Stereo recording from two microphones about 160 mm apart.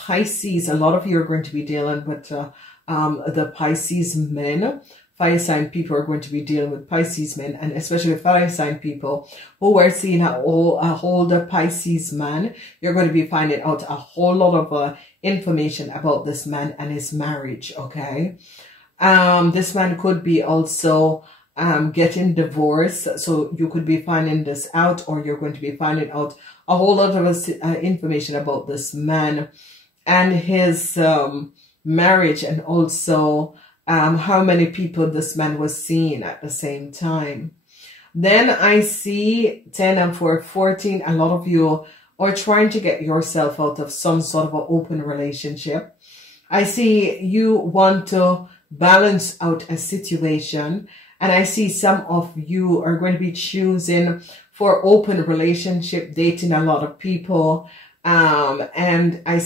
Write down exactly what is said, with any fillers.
Pisces, a lot of you are going to be dealing with uh, um, the Pisces men. Fire sign people are going to be dealing with Pisces men, and especially with fire sign people who are seeing a, a older Pisces man. You're going to be finding out a whole lot of uh, information about this man and his marriage, okay? Um, this man could be also um, getting divorced, so you could be finding this out, or you're going to be finding out a whole lot of uh, information about this man and his um, marriage, and also Um, how many people this man was seeing at the same time. Then I see ten and four, fourteen. A lot of you are trying to get yourself out of some sort of an open relationship. I see you want to balance out a situation. And I see some of you are going to be choosing for open relationship, dating a lot of people. Um, and I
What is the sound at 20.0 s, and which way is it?
Speech, 40° left (ahead or behind).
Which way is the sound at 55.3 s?
45° left (ahead or behind).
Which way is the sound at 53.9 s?
45° left (ahead or behind).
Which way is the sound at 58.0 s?
40° left (ahead or behind).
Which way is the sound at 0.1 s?
40° left (ahead or behind).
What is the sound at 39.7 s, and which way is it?
Speech, 40° left (ahead or behind).